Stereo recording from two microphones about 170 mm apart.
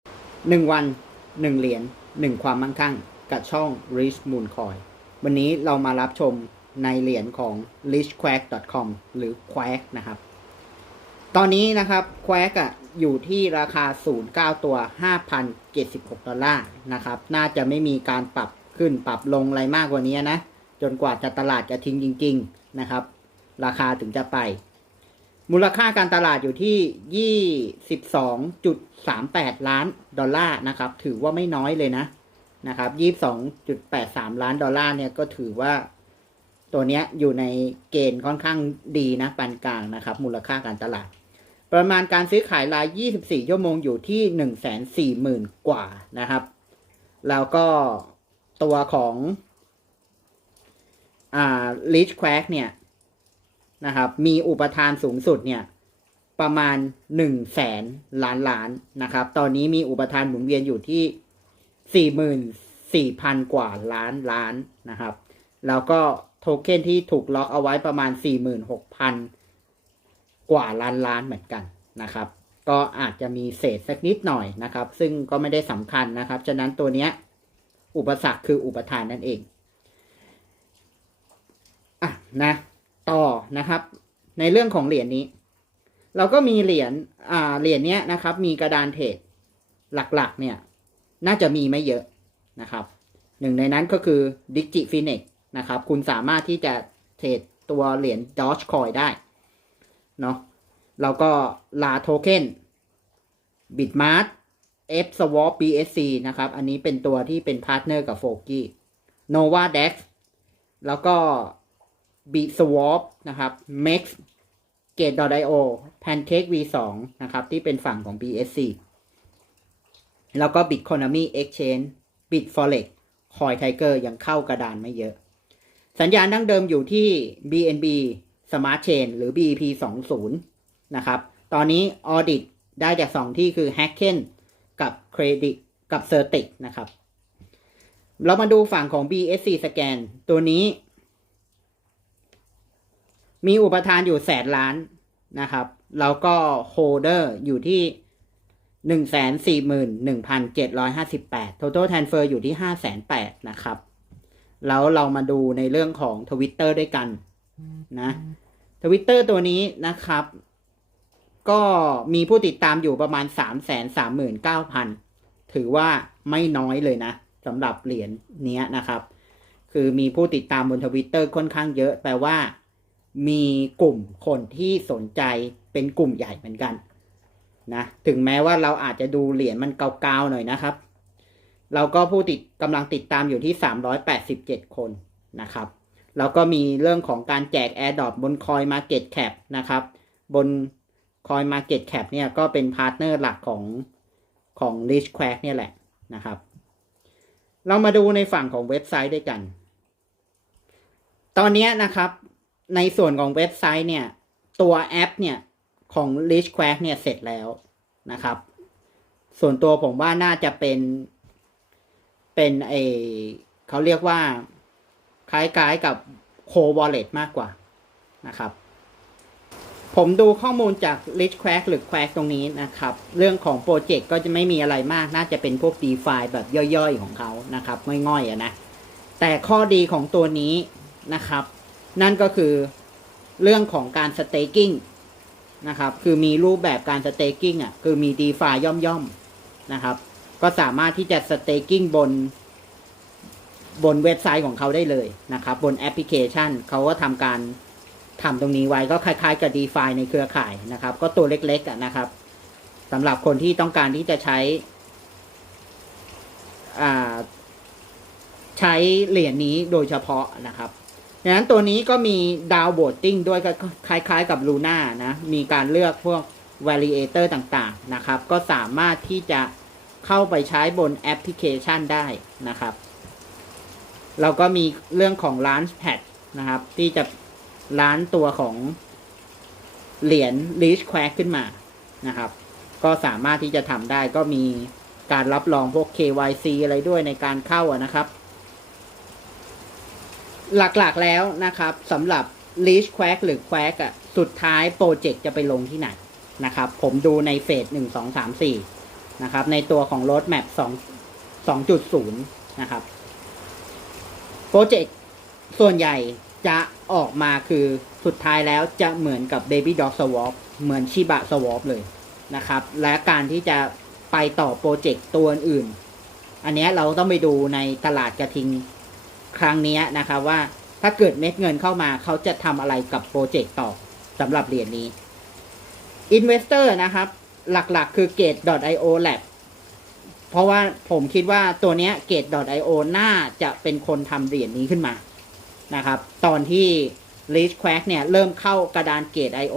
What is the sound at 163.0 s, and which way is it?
Speech, 35° left (ahead or behind).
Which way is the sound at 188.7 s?
5° left (ahead or behind).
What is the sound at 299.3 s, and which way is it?
Speech, 10° left (ahead or behind).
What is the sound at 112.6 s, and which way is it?
Speech, 10° left (ahead or behind).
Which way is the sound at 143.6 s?
5° left (ahead or behind).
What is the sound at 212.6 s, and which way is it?
Speech, 5° left (ahead or behind).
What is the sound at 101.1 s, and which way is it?
Speech, 10° left (ahead or behind).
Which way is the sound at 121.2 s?
10° left (ahead or behind).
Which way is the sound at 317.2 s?
5° left (ahead or behind).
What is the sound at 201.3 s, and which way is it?
Speech, 5° left (ahead or behind).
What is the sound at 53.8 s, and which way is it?
Speech, 10° left (ahead or behind).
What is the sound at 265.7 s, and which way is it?
Speech, 10° left (ahead or behind).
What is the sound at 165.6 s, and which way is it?
Speech, 10° left (ahead or behind).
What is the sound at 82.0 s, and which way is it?
Speech, 10° left (ahead or behind).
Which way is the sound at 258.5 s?
10° left (ahead or behind).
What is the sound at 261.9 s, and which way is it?
A woman's voice, 5° left (ahead or behind).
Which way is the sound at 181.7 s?
10° left (ahead or behind).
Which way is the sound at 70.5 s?
10° left (ahead or behind).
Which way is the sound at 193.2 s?
10° left (ahead or behind).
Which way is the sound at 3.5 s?
40° left (ahead or behind).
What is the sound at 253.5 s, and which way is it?
Speech, 5° left (ahead or behind).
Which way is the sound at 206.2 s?
5° left (ahead or behind).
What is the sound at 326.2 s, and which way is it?
Speech, 10° left (ahead or behind).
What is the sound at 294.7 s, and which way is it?
Speech, 10° left (ahead or behind).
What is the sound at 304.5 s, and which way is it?
Speech, 5° left (ahead or behind).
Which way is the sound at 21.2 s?
10° left (ahead or behind).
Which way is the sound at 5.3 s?
10° left (ahead or behind).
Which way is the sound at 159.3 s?
40° left (ahead or behind).